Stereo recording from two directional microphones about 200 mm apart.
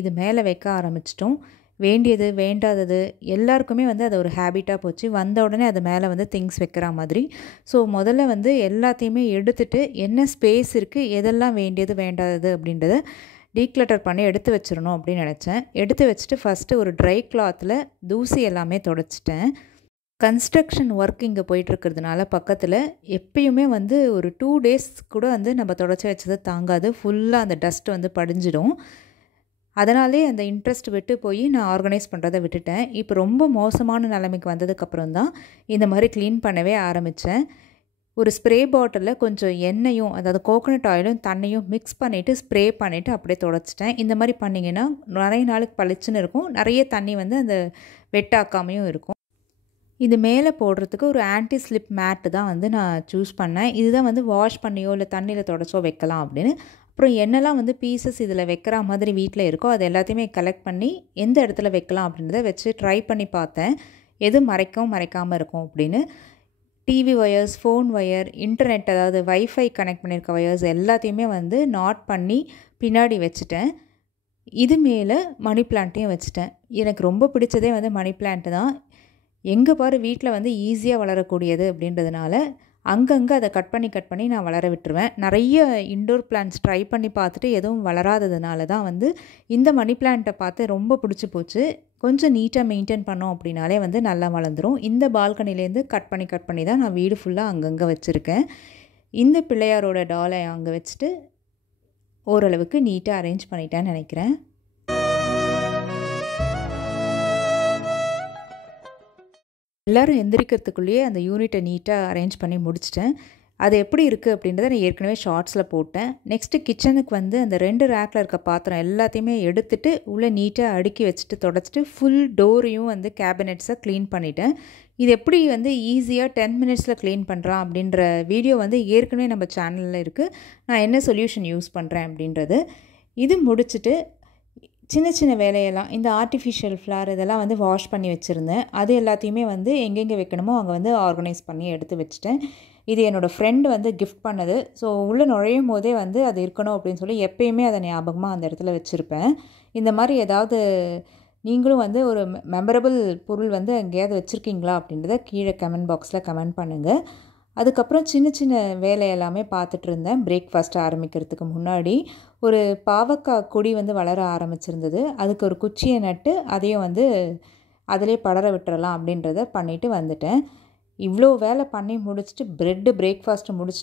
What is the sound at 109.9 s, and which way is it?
Speech, 45° left (ahead or behind).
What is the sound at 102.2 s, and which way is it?
A woman's voice, 40° left (ahead or behind).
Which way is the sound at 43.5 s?
45° left (ahead or behind).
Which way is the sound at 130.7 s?
40° left (ahead or behind).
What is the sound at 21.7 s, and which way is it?
A woman's voice, 45° left (ahead or behind).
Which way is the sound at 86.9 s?
45° left (ahead or behind).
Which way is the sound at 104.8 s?
Centre (ahead or behind).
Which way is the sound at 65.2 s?
40° left (ahead or behind).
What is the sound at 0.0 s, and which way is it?
A woman's voice, 45° left (ahead or behind).